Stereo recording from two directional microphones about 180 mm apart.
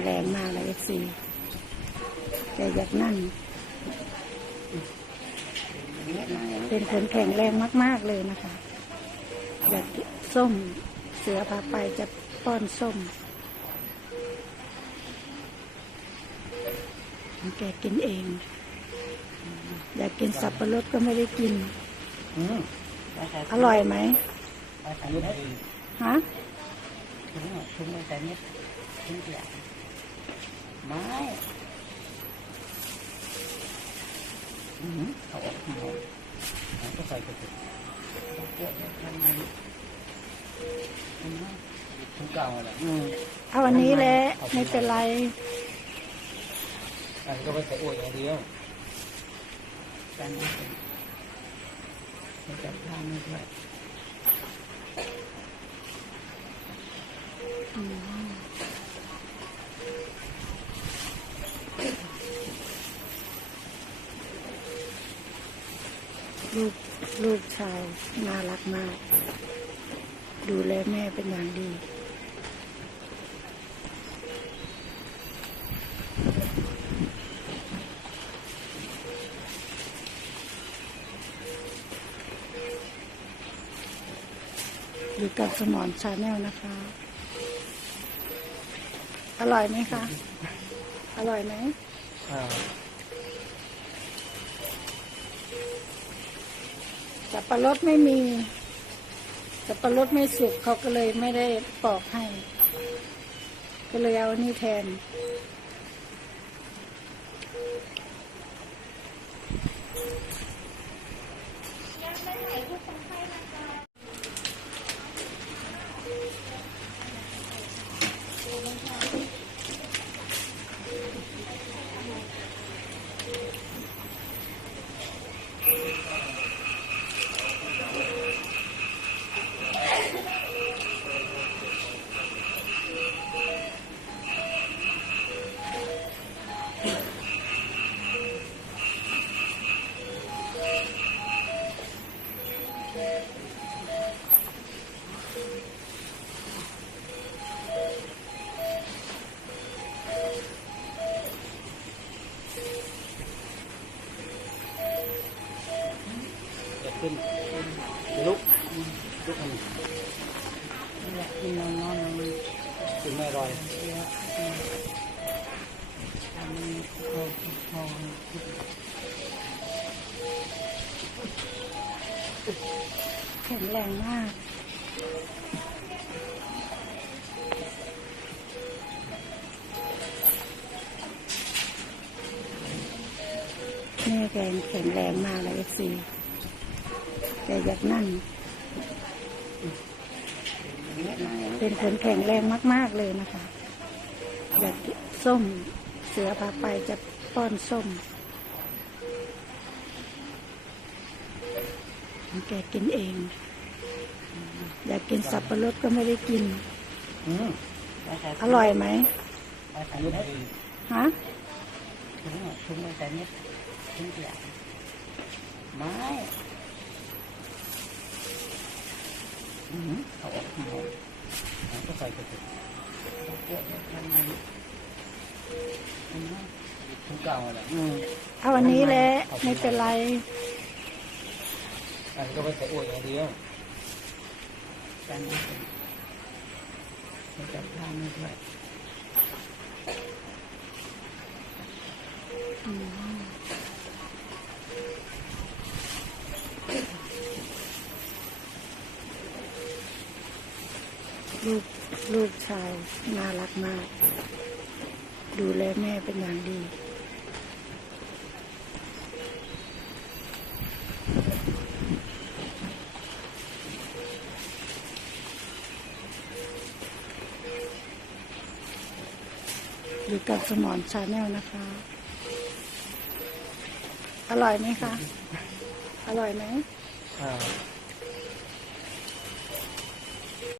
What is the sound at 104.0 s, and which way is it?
Speech, 5° right (ahead or behind).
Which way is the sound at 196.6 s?
5° left (ahead or behind).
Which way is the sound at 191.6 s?
10° left (ahead or behind).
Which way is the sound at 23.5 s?
Centre (ahead or behind).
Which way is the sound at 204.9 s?
Centre (ahead or behind).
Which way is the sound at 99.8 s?
Centre (ahead or behind).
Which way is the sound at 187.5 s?
15° left (ahead or behind).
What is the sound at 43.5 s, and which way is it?
Speech, centre (ahead or behind).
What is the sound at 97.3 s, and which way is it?
Speech, centre (ahead or behind).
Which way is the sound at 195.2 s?
10° left (ahead or behind).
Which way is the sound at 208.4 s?
Centre (ahead or behind).